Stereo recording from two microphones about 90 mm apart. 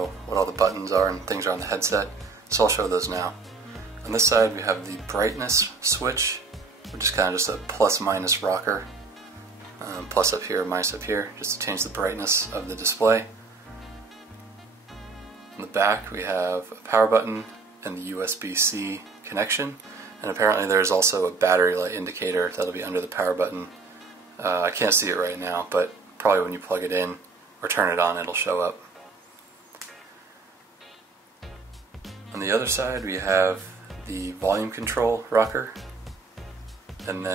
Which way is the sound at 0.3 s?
35° right (ahead or behind).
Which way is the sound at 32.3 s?
30° right (ahead or behind).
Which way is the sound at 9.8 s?
30° right (ahead or behind).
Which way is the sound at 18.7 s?
30° right (ahead or behind).